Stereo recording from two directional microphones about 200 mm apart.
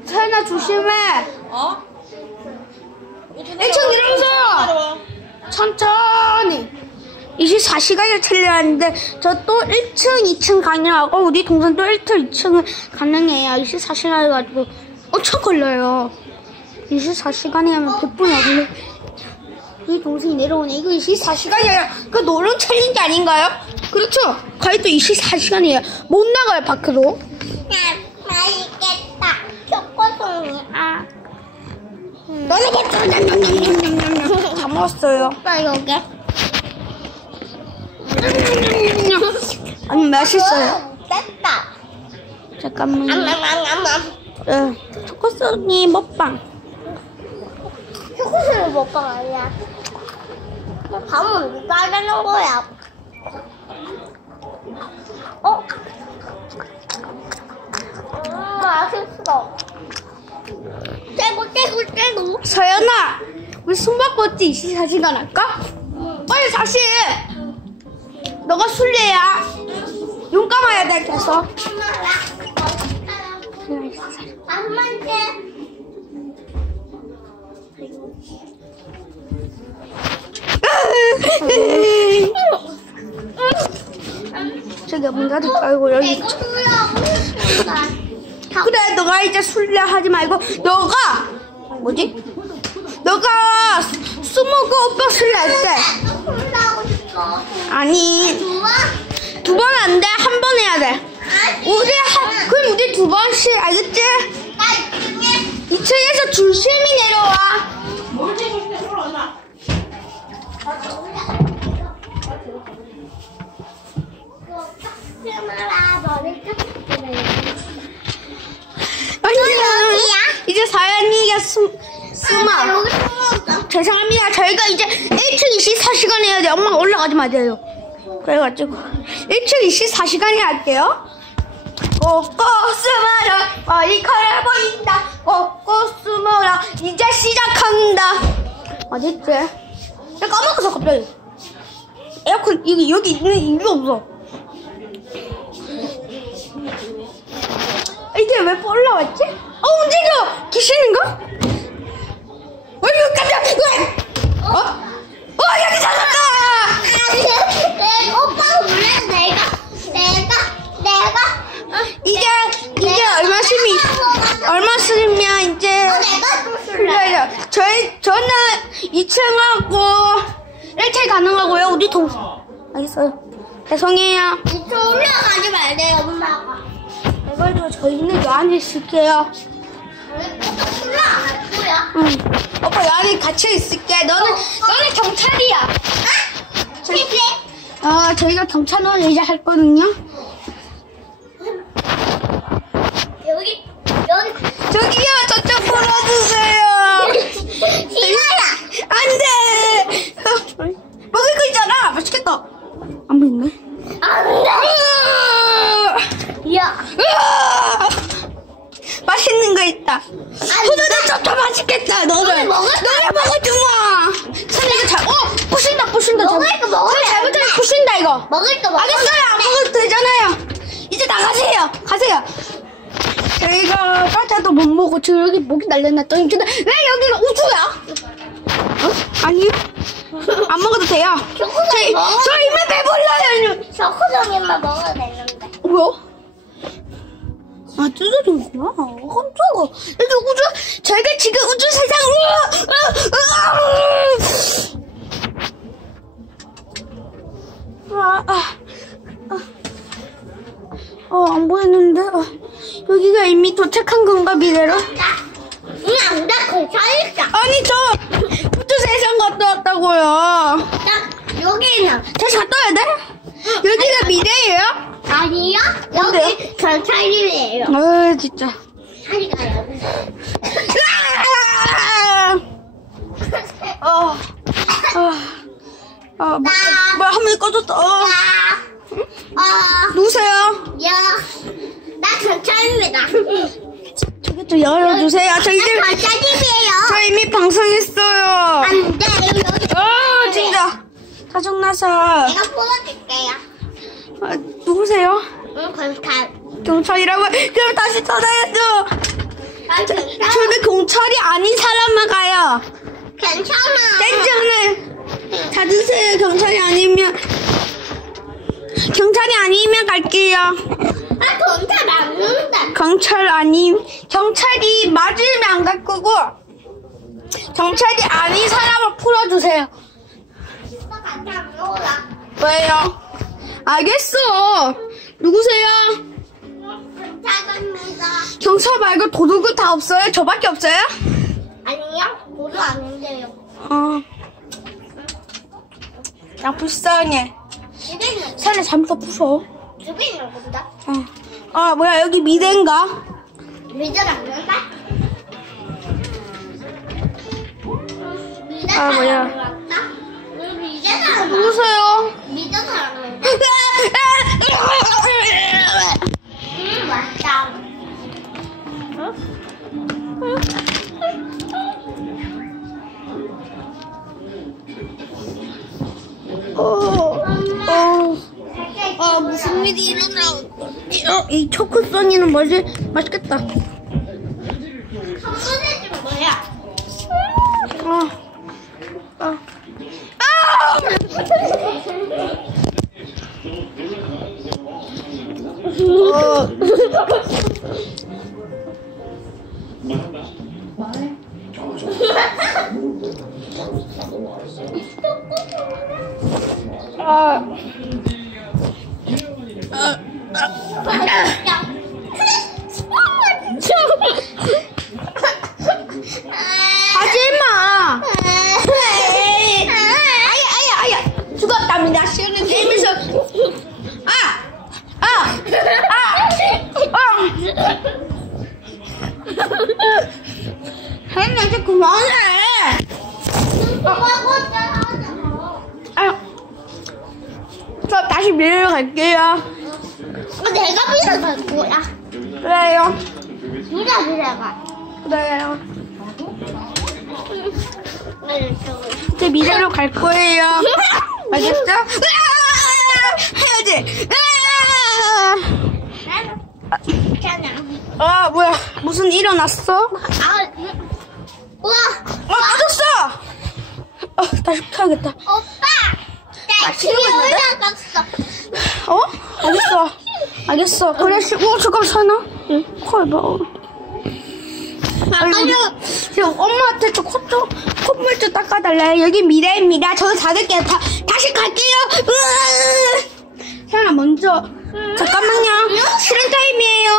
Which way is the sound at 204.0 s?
25° right (ahead or behind).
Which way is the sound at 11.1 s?
5° left (ahead or behind).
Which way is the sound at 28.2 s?
10° left (ahead or behind).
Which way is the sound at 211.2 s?
5° left (ahead or behind).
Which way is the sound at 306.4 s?
55° right (ahead or behind).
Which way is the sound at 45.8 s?
5° right (ahead or behind).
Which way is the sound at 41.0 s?
5° left (ahead or behind).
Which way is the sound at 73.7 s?
5° left (ahead or behind).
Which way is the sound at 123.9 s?
25° left (ahead or behind).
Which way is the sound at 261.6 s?
45° right (ahead or behind).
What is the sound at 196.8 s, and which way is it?
Crying, 5° left (ahead or behind).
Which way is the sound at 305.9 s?
40° right (ahead or behind).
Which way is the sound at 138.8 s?
15° left (ahead or behind).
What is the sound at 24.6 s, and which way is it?
A child's voice, centre (ahead or behind).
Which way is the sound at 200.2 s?
15° left (ahead or behind).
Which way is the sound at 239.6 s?
20° right (ahead or behind).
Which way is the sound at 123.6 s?
5° left (ahead or behind).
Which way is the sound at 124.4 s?
5° left (ahead or behind).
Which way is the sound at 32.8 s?
35° left (ahead or behind).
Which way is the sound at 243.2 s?
20° left (ahead or behind).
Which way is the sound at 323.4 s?
15° right (ahead or behind).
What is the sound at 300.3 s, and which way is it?
A man's voice, centre (ahead or behind).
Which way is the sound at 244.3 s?
25° right (ahead or behind).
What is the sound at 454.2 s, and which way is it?
Speech, centre (ahead or behind).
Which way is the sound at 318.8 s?
15° left (ahead or behind).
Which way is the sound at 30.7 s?
30° right (ahead or behind).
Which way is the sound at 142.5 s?
Centre (ahead or behind).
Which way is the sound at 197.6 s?
20° right (ahead or behind).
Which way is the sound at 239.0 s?
20° right (ahead or behind).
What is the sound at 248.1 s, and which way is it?
Wail, 5° right (ahead or behind).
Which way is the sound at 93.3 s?
10° left (ahead or behind).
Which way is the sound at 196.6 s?
20° right (ahead or behind).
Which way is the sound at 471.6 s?
25° right (ahead or behind).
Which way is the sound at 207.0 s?
Centre (ahead or behind).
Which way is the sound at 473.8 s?
35° left (ahead or behind).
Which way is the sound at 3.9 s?
30° left (ahead or behind).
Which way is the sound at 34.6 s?
Centre (ahead or behind).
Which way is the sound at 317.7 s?
Centre (ahead or behind).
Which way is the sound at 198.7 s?
Centre (ahead or behind).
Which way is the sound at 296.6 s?
Centre (ahead or behind).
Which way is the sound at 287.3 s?
5° left (ahead or behind).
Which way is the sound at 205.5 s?
5° right (ahead or behind).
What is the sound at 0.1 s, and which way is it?
A woman's voice, 10° left (ahead or behind).